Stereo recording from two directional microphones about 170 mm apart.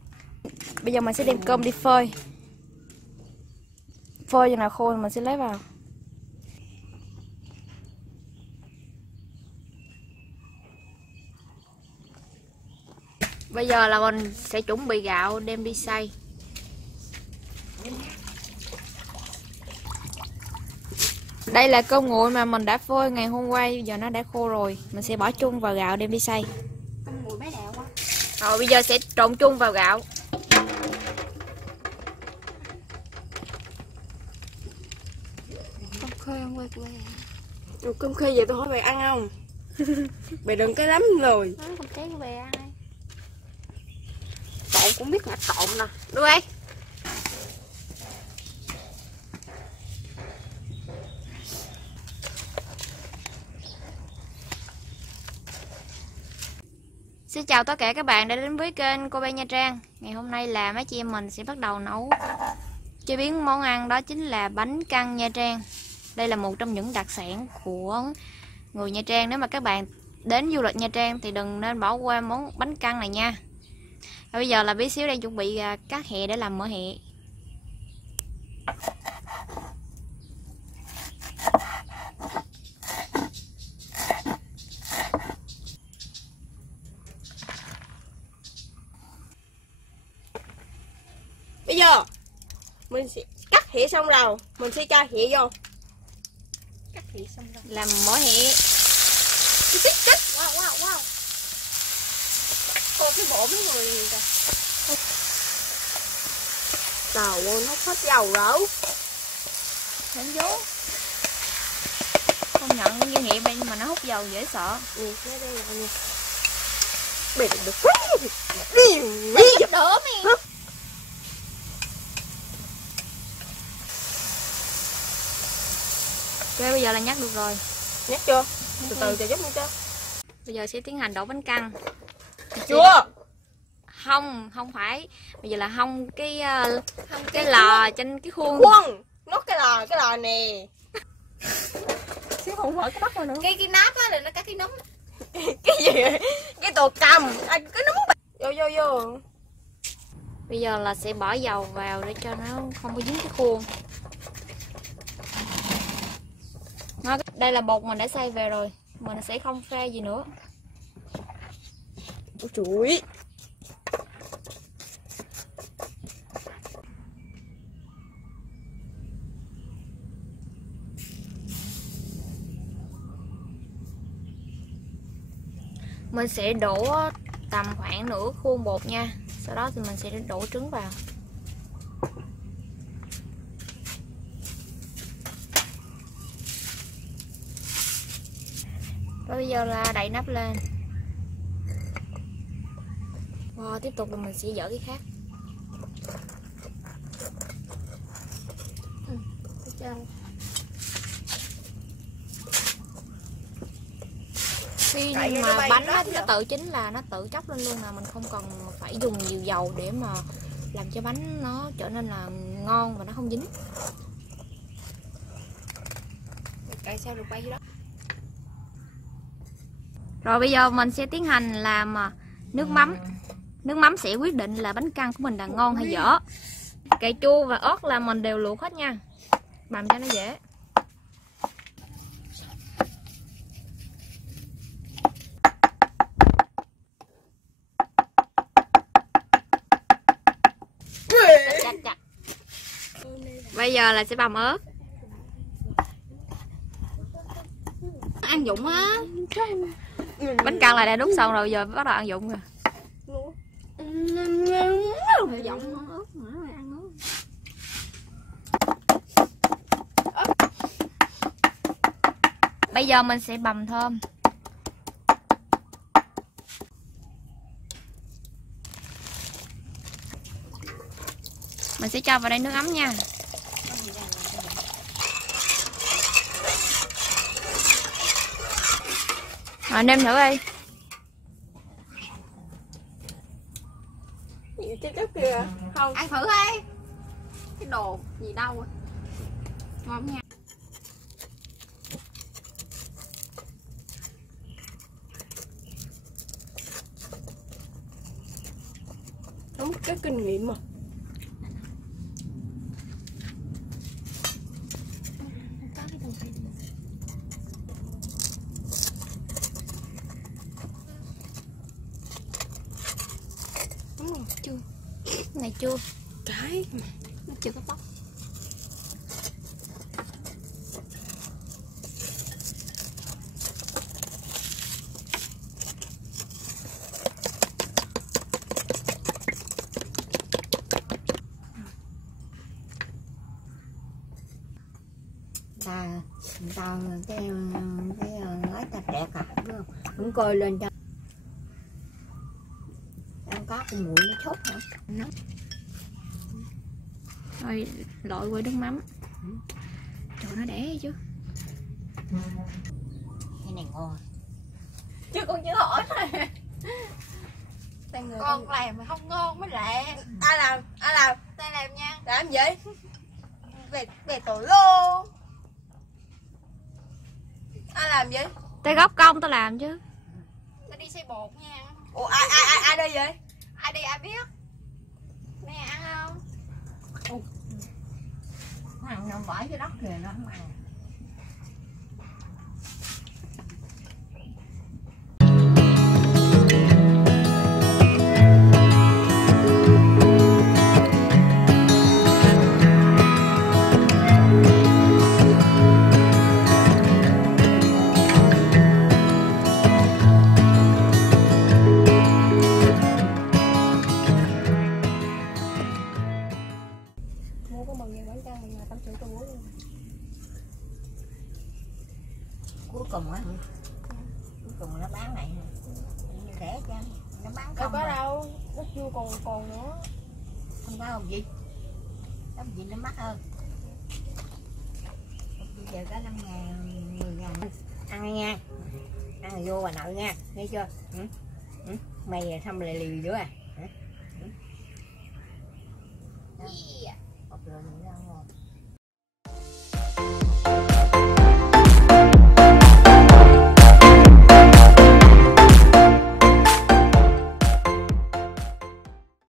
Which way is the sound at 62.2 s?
15° left (ahead or behind).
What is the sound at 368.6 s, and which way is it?
A woman's voice, 5° right (ahead or behind).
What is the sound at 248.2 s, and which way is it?
Speech, 25° right (ahead or behind).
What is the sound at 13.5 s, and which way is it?
Speech, 5° right (ahead or behind).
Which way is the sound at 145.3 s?
5° right (ahead or behind).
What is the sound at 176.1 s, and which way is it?
Speech, 5° right (ahead or behind).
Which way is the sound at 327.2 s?
40° right (ahead or behind).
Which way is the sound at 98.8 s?
10° left (ahead or behind).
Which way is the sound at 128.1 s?
10° left (ahead or behind).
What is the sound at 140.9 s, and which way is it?
Wheeze, 5° right (ahead or behind).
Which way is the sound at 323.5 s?
15° left (ahead or behind).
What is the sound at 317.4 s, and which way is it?
Speech, 65° left (ahead or behind).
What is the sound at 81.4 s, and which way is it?
Chopping, 15° left (ahead or behind).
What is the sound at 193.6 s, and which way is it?
Speech, 15° right (ahead or behind).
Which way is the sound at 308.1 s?
20° left (ahead or behind).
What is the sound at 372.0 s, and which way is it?
Speech, 15° left (ahead or behind).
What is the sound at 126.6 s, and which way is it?
Speech, 10° right (ahead or behind).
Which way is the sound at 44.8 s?
10° left (ahead or behind).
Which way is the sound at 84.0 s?
5° left (ahead or behind).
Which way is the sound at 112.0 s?
10° left (ahead or behind).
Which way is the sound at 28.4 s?
10° right (ahead or behind).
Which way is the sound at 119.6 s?
25° right (ahead or behind).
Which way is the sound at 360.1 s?
20° left (ahead or behind).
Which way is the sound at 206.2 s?
20° right (ahead or behind).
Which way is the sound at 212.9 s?
20° right (ahead or behind).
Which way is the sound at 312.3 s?
Centre (ahead or behind).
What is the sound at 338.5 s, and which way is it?
Speech, 20° left (ahead or behind).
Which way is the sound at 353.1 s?
Centre (ahead or behind).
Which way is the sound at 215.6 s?
20° left (ahead or behind).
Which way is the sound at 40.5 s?
45° right (ahead or behind).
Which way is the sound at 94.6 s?
40° right (ahead or behind).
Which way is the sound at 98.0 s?
5° right (ahead or behind).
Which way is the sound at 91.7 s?
35° right (ahead or behind).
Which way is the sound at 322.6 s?
20° left (ahead or behind).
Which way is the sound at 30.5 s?
40° left (ahead or behind).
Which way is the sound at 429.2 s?
Centre (ahead or behind).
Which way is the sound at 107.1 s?
15° left (ahead or behind).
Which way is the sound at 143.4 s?
60° right (ahead or behind).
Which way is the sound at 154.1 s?
10° left (ahead or behind).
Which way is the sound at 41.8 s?
10° left (ahead or behind).